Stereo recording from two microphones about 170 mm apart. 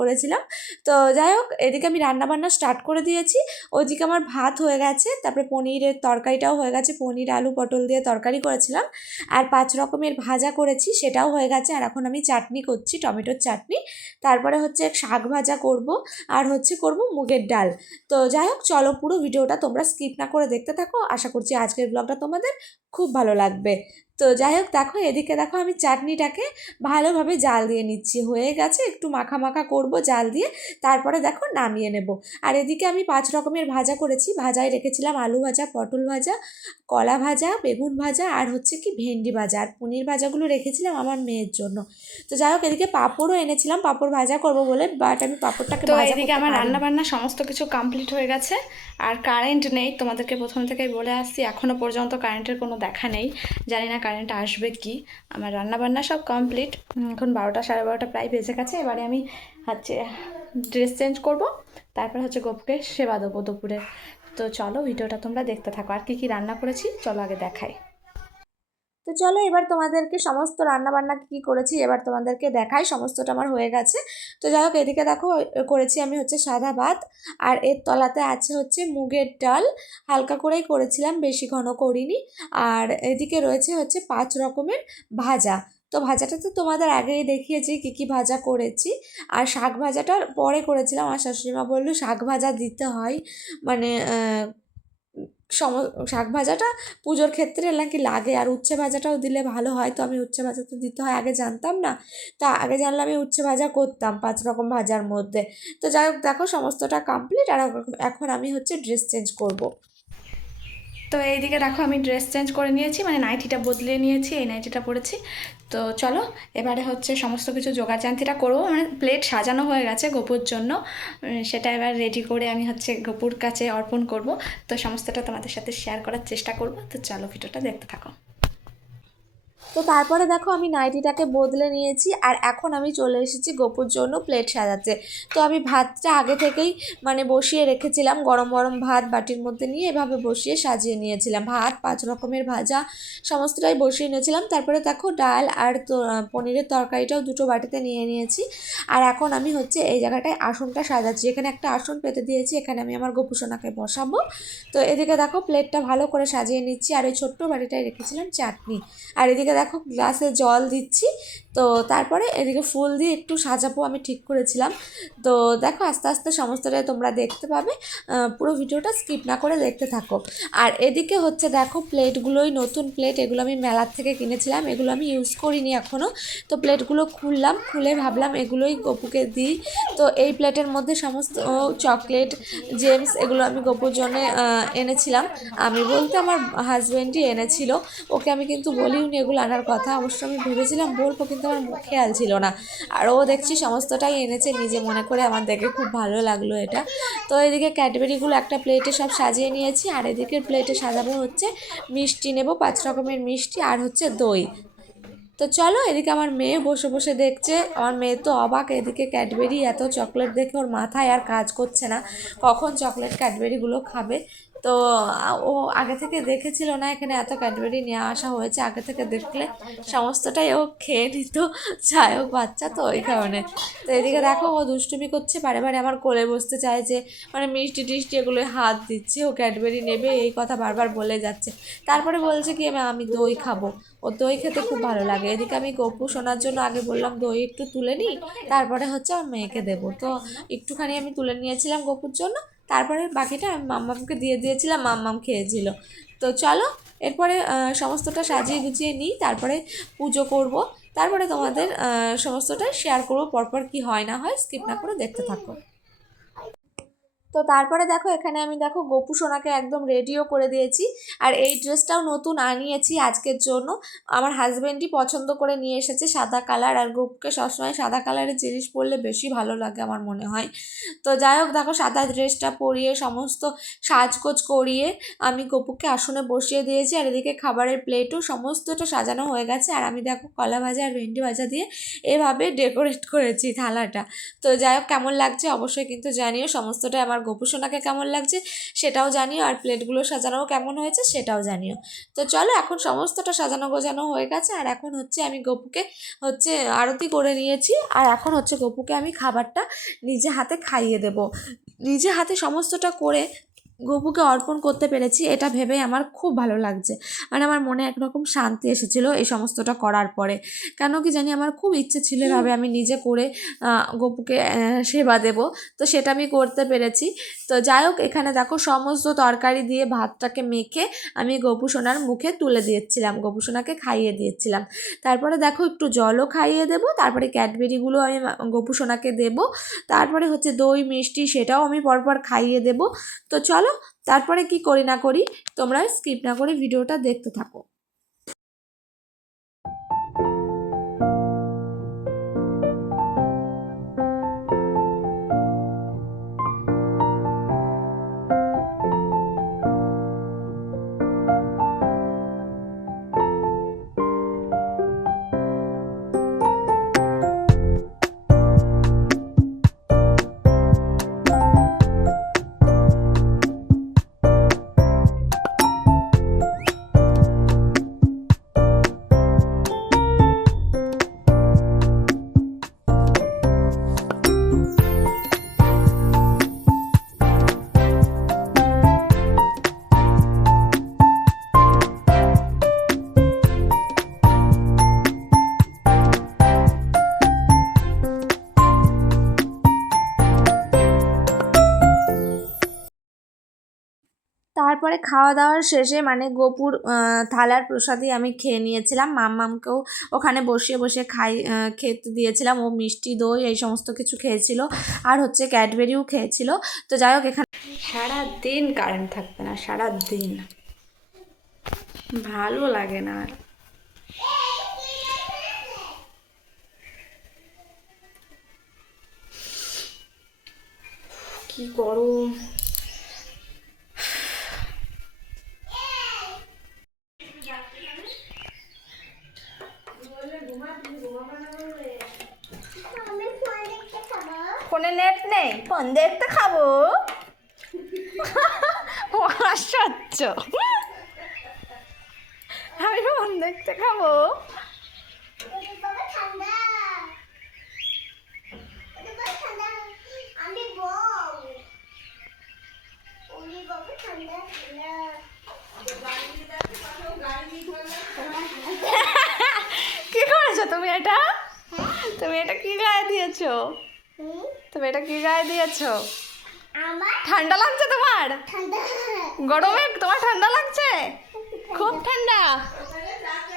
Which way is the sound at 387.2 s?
Centre (ahead or behind).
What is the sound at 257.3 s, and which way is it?
Speech, centre (ahead or behind).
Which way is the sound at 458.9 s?
5° right (ahead or behind).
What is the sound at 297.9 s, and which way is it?
Speech, 25° right (ahead or behind).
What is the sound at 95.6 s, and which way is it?
A woman's voice, centre (ahead or behind).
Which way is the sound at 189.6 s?
Centre (ahead or behind).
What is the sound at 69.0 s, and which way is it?
A woman's voice, centre (ahead or behind).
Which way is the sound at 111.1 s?
Centre (ahead or behind).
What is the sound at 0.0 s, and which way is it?
A woman's voice, 5° right (ahead or behind).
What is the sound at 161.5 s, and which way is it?
A woman's voice, 5° right (ahead or behind).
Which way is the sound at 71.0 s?
5° right (ahead or behind).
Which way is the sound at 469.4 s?
Centre (ahead or behind).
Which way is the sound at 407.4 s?
Centre (ahead or behind).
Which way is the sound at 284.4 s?
5° left (ahead or behind).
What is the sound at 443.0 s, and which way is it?
Speech, 15° left (ahead or behind).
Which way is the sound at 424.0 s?
5° right (ahead or behind).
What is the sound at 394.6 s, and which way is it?
Speech, 10° right (ahead or behind).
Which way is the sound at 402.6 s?
5° right (ahead or behind).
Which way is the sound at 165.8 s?
Centre (ahead or behind).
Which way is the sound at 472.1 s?
50° right (ahead or behind).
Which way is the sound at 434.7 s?
5° right (ahead or behind).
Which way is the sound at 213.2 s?
10° right (ahead or behind).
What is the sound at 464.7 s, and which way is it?
A woman's voice, centre (ahead or behind).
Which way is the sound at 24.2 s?
Centre (ahead or behind).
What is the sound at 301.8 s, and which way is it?
A woman's voice, centre (ahead or behind).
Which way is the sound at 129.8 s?
5° right (ahead or behind).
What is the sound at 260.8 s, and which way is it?
A woman's voice, centre (ahead or behind).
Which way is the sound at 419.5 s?
10° left (ahead or behind).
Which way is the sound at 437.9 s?
Centre (ahead or behind).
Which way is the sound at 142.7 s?
5° right (ahead or behind).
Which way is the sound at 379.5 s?
Centre (ahead or behind).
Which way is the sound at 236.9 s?
5° right (ahead or behind).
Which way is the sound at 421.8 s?
5° left (ahead or behind).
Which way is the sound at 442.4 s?
15° left (ahead or behind).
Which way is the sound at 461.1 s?
5° right (ahead or behind).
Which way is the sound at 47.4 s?
Centre (ahead or behind).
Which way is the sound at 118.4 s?
Centre (ahead or behind).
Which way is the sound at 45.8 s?
5° left (ahead or behind).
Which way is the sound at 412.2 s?
10° right (ahead or behind).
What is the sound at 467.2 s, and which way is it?
A woman's voice, centre (ahead or behind).